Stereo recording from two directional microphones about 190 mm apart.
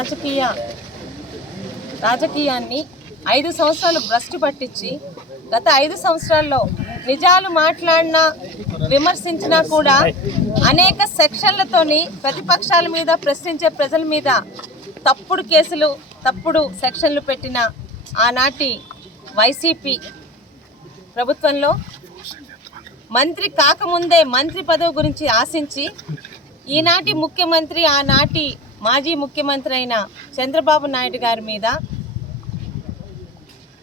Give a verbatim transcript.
రాజకీయ రాజకీయాన్ని ఐదు సంవత్సరాలు భ్రష్టు పట్టించి గత ఐదు సంవత్సరాల్లో నిజాలు మాట్లాడినా విమర్శించినా కూడా అనేక సెక్షన్లతోని ప్రతిపక్షాల మీద ప్రశ్నించే ప్రజల మీద తప్పుడు కేసులు తప్పుడు సెక్షన్లు పెట్టిన ఆనాటి వైసీపీ ప్రభుత్వంలో మంత్రి కాకముందే మంత్రి పదవి గురించి ఆశించి ఈనాటి ముఖ్యమంత్రి ఆనాటి మాజీ ముఖ్యమంత్రి అయిన చంద్రబాబు నాయుడు గారి మీద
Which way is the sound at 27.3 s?
35° left (ahead or behind).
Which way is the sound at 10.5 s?
35° left (ahead or behind).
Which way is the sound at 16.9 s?
40° left (ahead or behind).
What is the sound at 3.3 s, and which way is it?
A woman's voice, 10° left (ahead or behind).